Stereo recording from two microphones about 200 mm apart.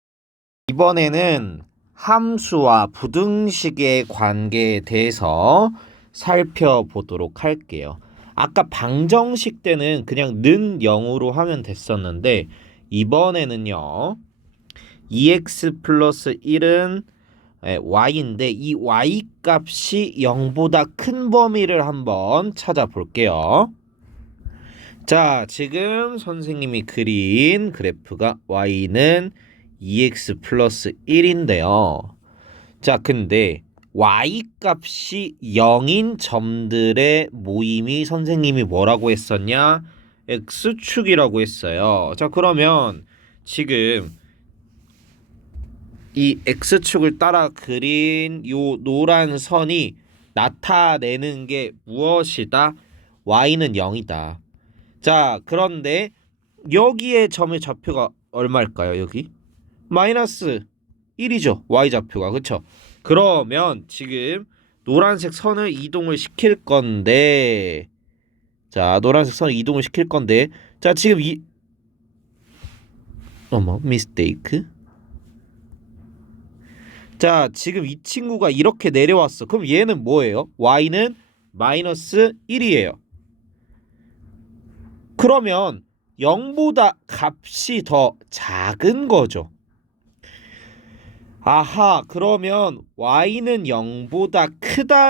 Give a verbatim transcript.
이번에는 함수와 부등식의 관계에 대해서 살펴보도록 할게요. 아까 방정식 때는 그냥 는 영으로 하면 됐었는데 이번에는요. 이 엑스 플러스 일은 y인데 이 y 값이 영보다 큰 범위를 한번 찾아볼게요. 자, 지금 선생님이 그린 그래프가 y는 이 엑스 플러스 일인데요. 자, 근데 y 값이 영인 점들의 모임이 선생님이 뭐라고 했었냐? x축이라고 했어요. 자, 그러면 지금 이 x축을 따라 그린 요 노란 선이 나타내는 게 무엇이다? y는 영이다. 자, 그런데 여기에 점의 좌표가 얼마일까요? 여기? 마이너스 일이죠. y좌표가. 그쵸? 그러면 지금 노란색 선을 이동을 시킬 건데 자, 노란색 선을 이동을 시킬 건데 자, 지금 이 어머, 미스테이크. 자, 지금 이 친구가 이렇게 내려왔어. 그럼 얘는 뭐예요? y는 마이너스 일이에요. 그러면 영보다 값이 더 작은 거죠. 아하, 그러면 y는 영보다 크다.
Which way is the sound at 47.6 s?
50° right (ahead or behind).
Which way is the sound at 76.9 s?
45° right (ahead or behind).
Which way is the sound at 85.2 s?
35° right (ahead or behind).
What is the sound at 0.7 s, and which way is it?
Speech, 20° right (ahead or behind).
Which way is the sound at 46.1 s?
45° right (ahead or behind).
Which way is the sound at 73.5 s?
35° right (ahead or behind).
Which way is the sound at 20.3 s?
30° right (ahead or behind).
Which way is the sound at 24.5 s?
35° right (ahead or behind).